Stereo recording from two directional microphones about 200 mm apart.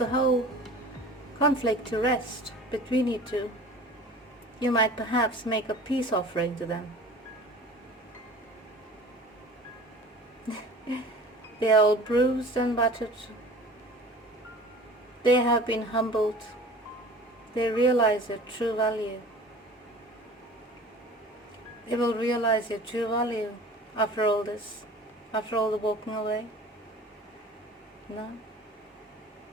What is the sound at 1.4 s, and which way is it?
A woman's voice, 25° left (ahead or behind).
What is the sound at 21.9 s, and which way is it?
Speech, 25° left (ahead or behind).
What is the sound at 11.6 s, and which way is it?
A woman's voice, 25° left (ahead or behind).